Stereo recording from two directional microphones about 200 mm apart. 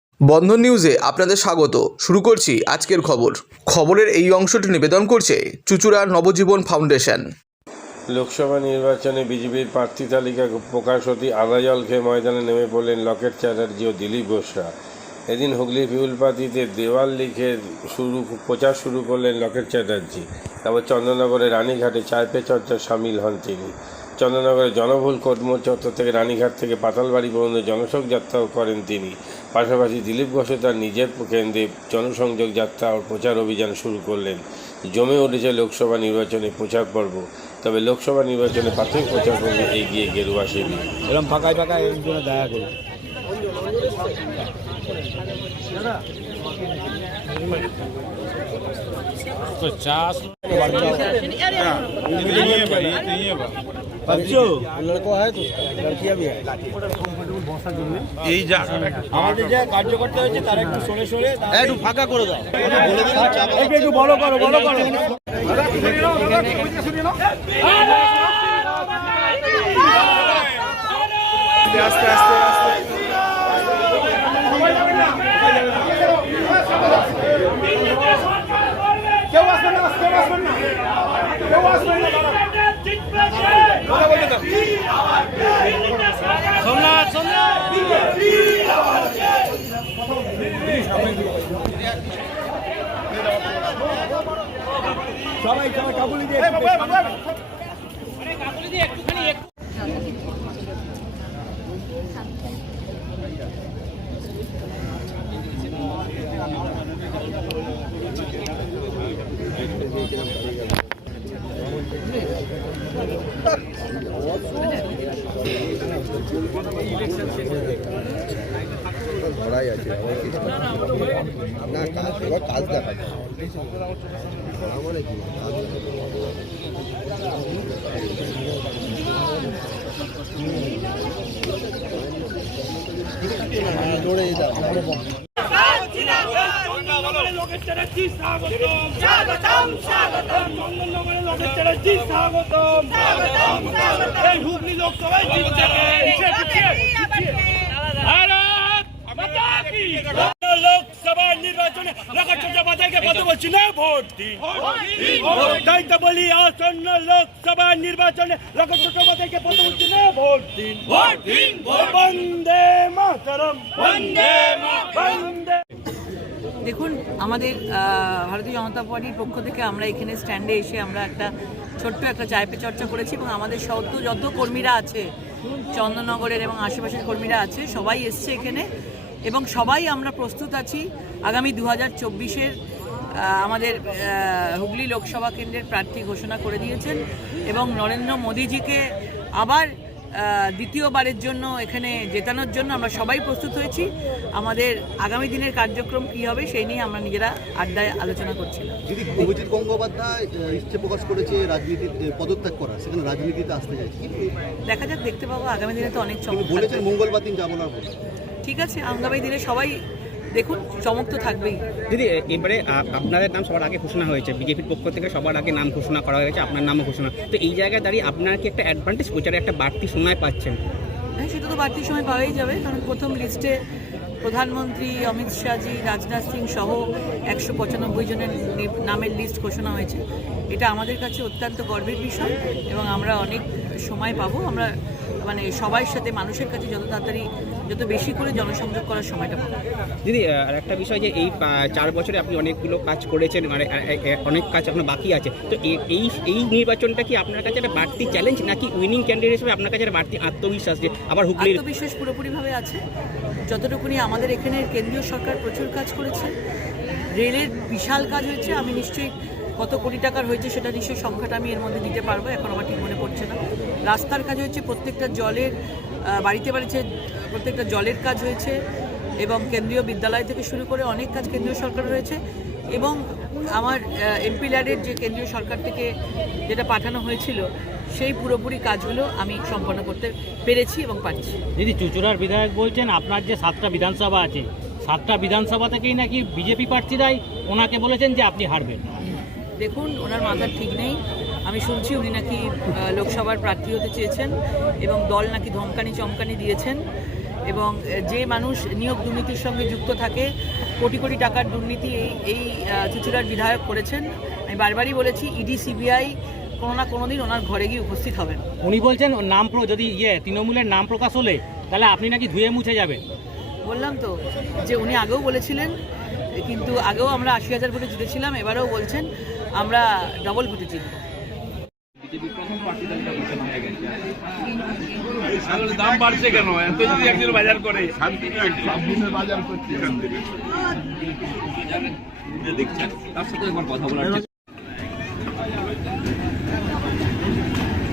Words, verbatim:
বন্ধন নিউজে আপনাদের স্বাগত। শুরু করছি আজকের খবর। খবরের এই অংশটি নিবেদন করছে চুঁচুড়ার নবজীবন ফাউন্ডেশন। লোকসভা নির্বাচনে বিজেপির প্রার্থী তালিকা প্রকাশ হতে আদা জল খেয়ে ময়দানে নেমে পড়লেন লকেট চ্যাটার্জি ও দিলীপ ঘোষরা। এদিন হুগলির পিউলপাতিতে দেওয়াল লিখে শুরু প্রচার শুরু করলেন লকেট চ্যাটার্জি। তারপর চন্দননগরে রানীঘাটে চায় পে চর্চায় সামিল হন তিনি। চন্দননগরের জনবহুল কোর্টমোড় চত্বর থেকে রানীঘাট থেকে পাতালবাড়ি পর্যন্ত জনসংযোগ যাত্রাও করেন তিনি। পাশাপাশি দিলীপ ঘোষও তার নিজের কেন্দ্রে জনসংযোগ যাত্রা ও প্রচার অভিযান শুরু করলেন। জমে উঠেছে লোকসভা নির্বাচনে প্রচার পর্ব। তবে লোকসভা নির্বাচনে প্রাথমিক প্রচার পর্বে এগিয়ে গেরুয়া শিবির। এরকম ফাঁকায় ফাঁকায় দেখা করি। पचास लड़का है तो लड़कियां भी है এই যা আমাদের যা কার্য করতে হচ্ছে তার একটু সরে সরে একটু ফাঁকা করে দাও, বলে দিন একটু বড় করো বড় করো আস্তে আস্তে আস্তে কেউ আসবেন না কেউ আসবেন না কেউ আসবেন না সোমনাথ সোমনাথ সবাই সবাই কাবুলি দিয়ে আরে কাবুলি দিয়ে একটুখানি একটু ধরাই আছে না কাজ কাজ দেখা যায় আমার কি দৌড়ে দাও লকেট চ্যাটার্জি স্বাগতম স্বাগতম স্বাগতম চন্দননগরে লকেট চ্যাটার্জি স্বাগতম স্বাগতম স্বাগতম এই হুগলি লোকসভায় জিতছে ভারত মাতা কি। লোকসভা নির্বাচনে লকেট চ্যাটার্জিকে কত বলছি না ভোট দিন, তাই তো বলি আসন্ন লোকসভা নির্বাচনে লকেট চ্যাটার্জিকে কত বলছি না ভোট দিন ভোট দিন বন্দে মাতরম বন্দে বন্দে। দেখুন, আমাদের ভারতীয় জনতা পার্টির পক্ষ থেকে আমরা এখানে স্ট্যান্ডে এসে আমরা একটা ছোট্ট একটা চায় পে চর্চা করেছি এবং আমাদের সব যত কর্মীরা আছে চন্দননগরের এবং আশেপাশের কর্মীরা আছে সবাই এসছে এখানে এবং সবাই আমরা প্রস্তুত আছি আগামী দু হাজার চব্বিশের আমাদের হুগলি লোকসভা কেন্দ্রের প্রার্থী ঘোষণা করে দিয়েছেন এবং নরেন্দ্র মোদীজিকে আবার দ্বিতীয়বারের জন্য এখানে জেতানোর জন্য আমরা সবাই প্রস্তুত হয়েছি। আমাদের আগামী দিনের কার্যক্রম কী হবে সেই নিয়ে আমরা নিজেরা আড্ডায় আলোচনা করছিলাম। যদি অভিজিৎ গঙ্গোপাধ্যায় ইচ্ছে প্রকাশ করেছে রাজনীতিতে পদত্যাগ করা, সেখানে রাজনীতিতে আসতে চাইছে, দেখা যাক, দেখতে পাবো আগামী দিনে। তো অনেক চমক বলেছেন, মঙ্গলবার দিন যাবো না, ঠিক আছে, আগামী দিনে সবাই দেখুন, চমক তো থাকবেই। দিদি, এবারে আপনাদের নাম সবার আগে ঘোষণা হয়েছে, বিজেপির পক্ষ থেকে সবার আগে নাম ঘোষণা করা হয়েছে, আপনার নামও ঘোষণা। তো এই জায়গায় দাঁড়িয়ে আপনার কি একটা অ্যাডভান্টেজ, প্রচারে একটা বাড়তি সময় পাচ্ছেন? হ্যাঁ, সেটা তো বাড়তি সময় পাওয়াই যাবে, কারণ প্রথম লিস্টে প্রধানমন্ত্রী অমিত শাহজি, রাজনাথ সিং সহ একশো পঁচানব্বই জনের নামের লিস্ট ঘোষণা হয়েছে। এটা আমাদের কাছে অত্যন্ত গর্বের বিষয় এবং আমরা অনেক সময় পাবো। আমরা মানে সবার সাথে, মানুষের কাছে যত তাড়াতাড়ি, যত বেশি করে জনসংযোগ করার সময়টা পাবো। দিদি, আর একটা বিষয় যে এই চার বছরে আপনি অনেকগুলো কাজ করেছেন, মানে অনেক কাজ আপনার বাকি আছে, তো এই এই নির্বাচনটা কি আপনার কাছে একটা বাড়তি চ্যালেঞ্জ, নাকি উইনিং ক্যান্ডিডেট হিসেবে আপনার কাছে একটা বাড়তি আত্মবিশ্বাস যে আবার হুগলির? আত্মবিশ্বাস পুরোপুরিভাবে আছে। যতটুকুনি আমাদের এখানে কেন্দ্রীয় সরকার প্রচুর কাজ করেছে, রেলের বিশাল কাজ হয়েছে। আমি নিশ্চয়ই কত কোটি টাকার হয়েছে সেটা নিশ্চয়ই সংখ্যাটা আমি এর মধ্যে দিতে পারবো, এখন আমার ঠিক মনে পড়ছে না। রাস্তার কাজ হয়েছে, প্রত্যেকটা জলের বাড়িতে বাড়িতে প্রত্যেকটা জলের কাজ হয়েছে এবং কেন্দ্রীয় বিদ্যালয় থেকে শুরু করে অনেক কাজ কেন্দ্রীয় সরকার রয়েছে। এবং আমার এমপি ল্যাডের যে কেন্দ্রীয় সরকার থেকে যেটা পাঠানো হয়েছিল, সেই পুরোপুরি কাজগুলো আমি সম্পন্ন করতে পেরেছি এবং পারছি। দিদি, চুঁচুড়ার বিধায়ক বলছেন আপনার যে সাতটা বিধানসভা আছে, সাতটা বিধানসভা থেকেই নাকি বিজেপি প্রার্থীরাই ওনাকে বলেছেন যে আপনি হারবেন। দেখুন, ওনার মাথার ঠিক নেই। আমি শুনছি উনি নাকি লোকসভার প্রার্থী হতে চেয়েছেন এবং দল নাকি ধমকানি চমকানি দিয়েছেন। এবং যে মানুষ নিয়োগ দুর্নীতির সঙ্গে যুক্ত থাকে, কোটি কোটি টাকার দুর্নীতি এই এই চুঁচুড়ার বিধায়ক করেছেন। আমি বারবারই বলেছি, ইডি সিবিআই কোনো না কোনো দিন ওনার ঘরে গিয়ে উপস্থিত হবেন। উনি বলছেন নাম যদি ইয়ে তৃণমূলের নাম প্রকাশ হলে তাহলে আপনি নাকি ধুয়ে মুছে যাবেন। বললাম তো যে উনি আগেও বলেছিলেন, কিন্তু আগেও আমরা আশি হাজার ভোটে জিতেছিলাম, এবারেও বলছেন আমরা ডবল ভোটে জিতব। দাম বাড়ছে কেন? এত যদি একজন বাজার করে, বাজার করছে, দেখছেন, তার সাথে একবার কথা বলার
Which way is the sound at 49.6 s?
30° left (ahead or behind).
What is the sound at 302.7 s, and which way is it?
Speech, 10° left (ahead or behind).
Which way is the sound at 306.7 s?
10° left (ahead or behind).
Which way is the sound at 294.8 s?
5° left (ahead or behind).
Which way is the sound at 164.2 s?
40° left (ahead or behind).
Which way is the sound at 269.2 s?
5° right (ahead or behind).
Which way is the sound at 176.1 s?
Centre (ahead or behind).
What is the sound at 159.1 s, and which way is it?
Speech, 50° left (ahead or behind).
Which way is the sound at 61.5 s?
30° left (ahead or behind).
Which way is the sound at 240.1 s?
60° left (ahead or behind).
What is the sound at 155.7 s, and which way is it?
A man's voice, 65° left (ahead or behind).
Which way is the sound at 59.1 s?
25° right (ahead or behind).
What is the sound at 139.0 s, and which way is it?
Speech, 20° right (ahead or behind).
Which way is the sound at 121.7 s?
55° left (ahead or behind).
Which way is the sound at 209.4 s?
5° right (ahead or behind).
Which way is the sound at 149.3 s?
20° left (ahead or behind).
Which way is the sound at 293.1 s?
Centre (ahead or behind).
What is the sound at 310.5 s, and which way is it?
Speech, 35° right (ahead or behind).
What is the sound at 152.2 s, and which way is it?
Speech, 50° left (ahead or behind).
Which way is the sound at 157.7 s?
70° left (ahead or behind).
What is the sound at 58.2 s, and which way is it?
A man's voice, centre (ahead or behind).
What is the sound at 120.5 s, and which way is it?
Speech, 75° left (ahead or behind).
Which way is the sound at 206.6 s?
45° right (ahead or behind).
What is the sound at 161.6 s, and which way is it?
Speech, 40° left (ahead or behind).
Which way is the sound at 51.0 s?
Centre (ahead or behind).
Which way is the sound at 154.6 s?
25° left (ahead or behind).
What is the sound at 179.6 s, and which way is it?
Speech, 5° right (ahead or behind).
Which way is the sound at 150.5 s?
40° left (ahead or behind).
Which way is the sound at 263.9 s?
5° right (ahead or behind).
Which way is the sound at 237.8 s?
10° right (ahead or behind).